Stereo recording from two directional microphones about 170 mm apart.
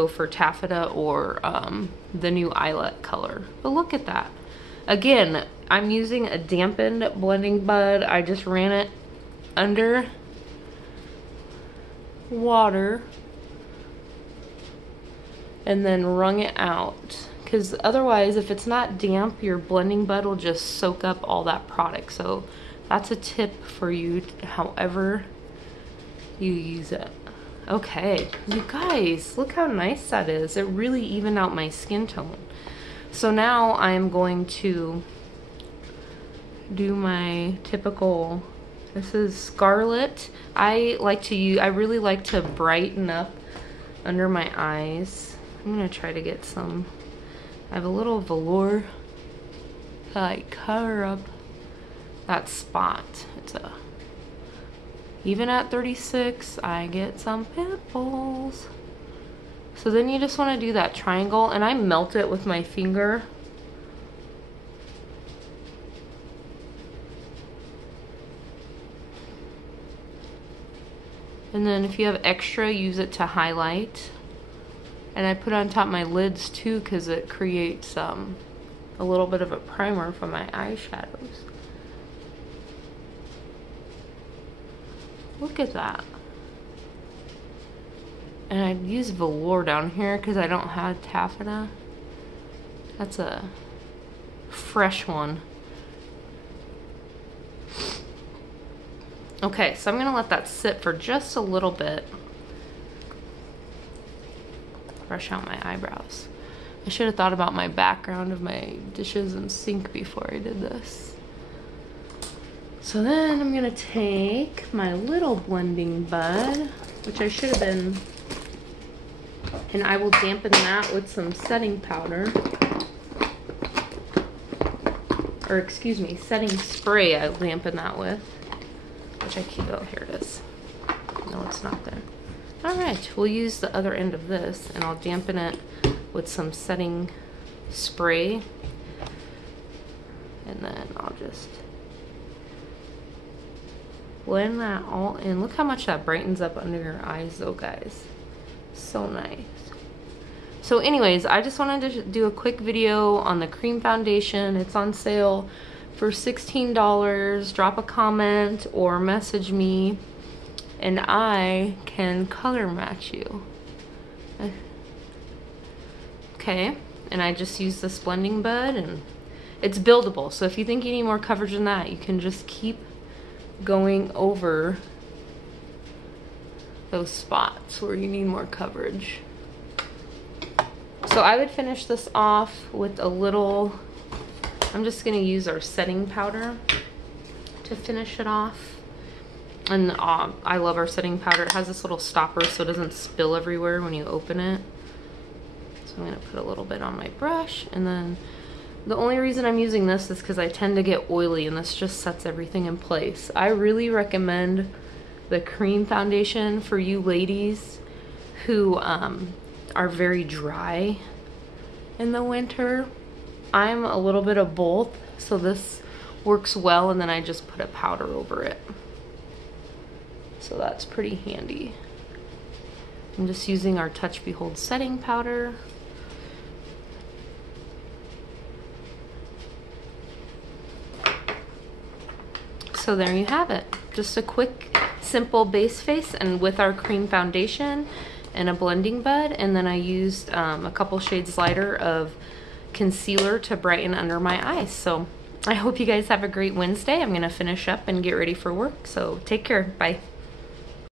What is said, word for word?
Go for taffeta or um, the new eyelet color. But look at that. Again, I'm using a dampened blending bud. I just ran it under water and then wrung it out, because otherwise if it's not damp, your blending bud will just soak up all that product. So that's a tip for you, however you use it. Okay, you guys, look how nice that is. It really evened out my skin tone. So now I'm going to do my typical, this is Scarlet. I like to use, I really like to brighten up under my eyes. I'm gonna try to get some, I have a little velour to like cover up that spot. It's a, even at thirty-six, I get some pimples. So then you just want to do that triangle, and I melt it with my finger. And then if you have extra, use it to highlight. And I put on top my lids too, because it creates um, a little bit of a primer for my eyeshadows. Look at that. And I'd use velour down here because I don't have taffeta. That's a fresh one. Okay, so I'm gonna let that sit for just a little bit. Brush out my eyebrows. I should have thought about my background of my dishes and sink before I did this. So then I'm gonna take my little blending bud, which I should have been, and I will dampen that with some setting powder. Or excuse me, setting spray I'll dampen that with. Which I keep, oh here it is. No, it's not there. Alright, we'll use the other end of this and I'll dampen it with some setting spray. And then I'll just blend that all in. Look how much that brightens up under your eyes though, guys. So nice. So anyways, I just wanted to do a quick video on the cream foundation. It's on sale for sixteen dollars. Drop a comment or message me and I can color match you. Okay, and I just use this blending bud and it's buildable. So if you think you need more coverage than that, you can just keep going over those spots where you need more coverage. So I would finish this off with a little, I'm just gonna use our setting powder to finish it off. And uh, I love our setting powder. It has this little stopper so it doesn't spill everywhere when you open it. So I'm gonna put a little bit on my brush, and then the only reason I'm using this is because I tend to get oily and this just sets everything in place. I really recommend the cream foundation for you ladies who um, are very dry in the winter. I'm a little bit of both, so this works well, and then I just put a powder over it. So that's pretty handy. I'm just using our Touch Behold setting powder. So there you have it. Just a quick, simple base face, and with our cream foundation and a blending bud, and then I used um, a couple shades lighter of concealer to brighten under my eyes. So I hope you guys have a great Wednesday. I'm gonna finish up and get ready for work. So take care, bye.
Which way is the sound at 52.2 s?
Centre (ahead or behind).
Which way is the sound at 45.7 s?
5° right (ahead or behind).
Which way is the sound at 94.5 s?
Centre (ahead or behind).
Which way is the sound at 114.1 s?
10° right (ahead or behind).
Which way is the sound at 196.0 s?
5° right (ahead or behind).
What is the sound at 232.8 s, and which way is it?
Speech, centre (ahead or behind).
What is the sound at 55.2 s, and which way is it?
Speech, 5° right (ahead or behind).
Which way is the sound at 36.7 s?
5° right (ahead or behind).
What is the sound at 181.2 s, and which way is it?
A woman's voice, centre (ahead or behind).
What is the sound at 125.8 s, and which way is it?
Speech, 10° right (ahead or behind).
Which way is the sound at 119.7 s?
15° right (ahead or behind).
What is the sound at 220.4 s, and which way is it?
Speech, centre (ahead or behind).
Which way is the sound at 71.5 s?
Centre (ahead or behind).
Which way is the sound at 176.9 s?
5° left (ahead or behind).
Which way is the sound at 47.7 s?
5° right (ahead or behind).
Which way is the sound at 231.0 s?
35° right (ahead or behind).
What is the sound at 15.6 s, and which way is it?
Speech, centre (ahead or behind).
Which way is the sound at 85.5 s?
5° right (ahead or behind).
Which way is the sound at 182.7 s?
5° right (ahead or behind).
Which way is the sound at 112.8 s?
5° right (ahead or behind).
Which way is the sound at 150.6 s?
Centre (ahead or behind).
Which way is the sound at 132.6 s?
5° right (ahead or behind).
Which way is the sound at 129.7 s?
5° left (ahead or behind).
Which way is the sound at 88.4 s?
Centre (ahead or behind).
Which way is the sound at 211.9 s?
5° left (ahead or behind).